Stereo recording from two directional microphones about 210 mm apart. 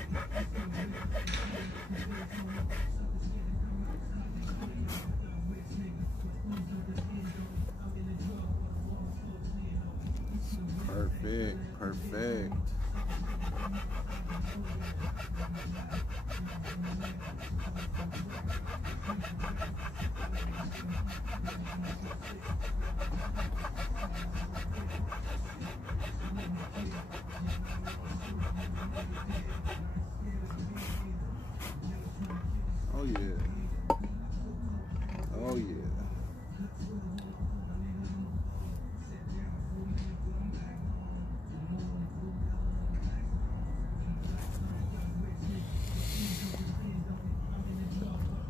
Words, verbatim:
Perfect, perfect. Oh yeah. Oh yeah.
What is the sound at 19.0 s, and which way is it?
Sawing, 5° left (ahead or behind).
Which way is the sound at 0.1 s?
5° left (ahead or behind).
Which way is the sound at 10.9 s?
20° left (ahead or behind).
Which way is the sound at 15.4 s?
5° left (ahead or behind).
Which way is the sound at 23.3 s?
5° left (ahead or behind).